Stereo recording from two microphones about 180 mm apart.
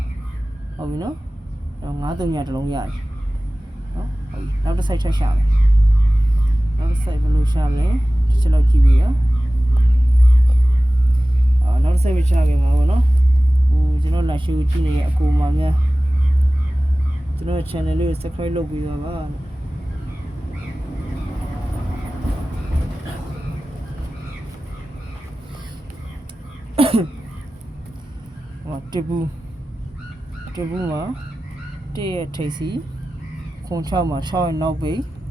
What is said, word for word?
ဟုတ်ပြီနော်အဲ့ငါးသုံးညတစ်လုံးရတယ်နော်ဟုတ်ပြီနောက်တစ်ဆိုင်ထပ်ရှာမယ်နောက်တစ်ဆိုင်ဘယ်လိုရှာမလဲတစ်ချက်လောက်ကြည့်ပြီးရအာနောက်တစ်ဆိုင်မရှာခင်မှာပေါ့နော်ဟိုကျွန်တော်လာရှိကိုကြည့်နေတဲ့အကူမှာများကျွန်တော် channel လေးကို subscribe လုပ်ပြီးတော့ပါဟောတပူတပူမှာတည့်ရဲ့ထိပ်စီခွန်ချောက်မှာ၆ရဲ့နောက်ပိတ်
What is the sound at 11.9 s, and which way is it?
Speech, 35° right (ahead or behind).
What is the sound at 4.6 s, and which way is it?
Speech, 25° right (ahead or behind).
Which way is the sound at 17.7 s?
30° right (ahead or behind).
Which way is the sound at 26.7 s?
30° right (ahead or behind).